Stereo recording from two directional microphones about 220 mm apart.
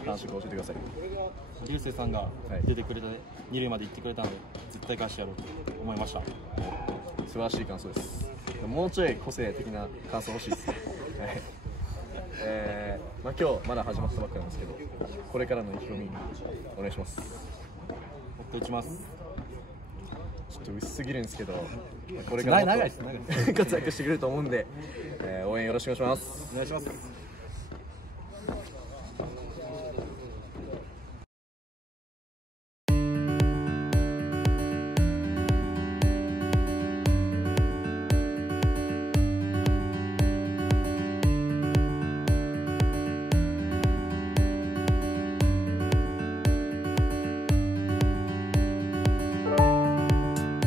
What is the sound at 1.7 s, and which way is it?
A man's voice, 40° right (ahead or behind).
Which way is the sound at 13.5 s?
Centre (ahead or behind).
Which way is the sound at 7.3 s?
5° right (ahead or behind).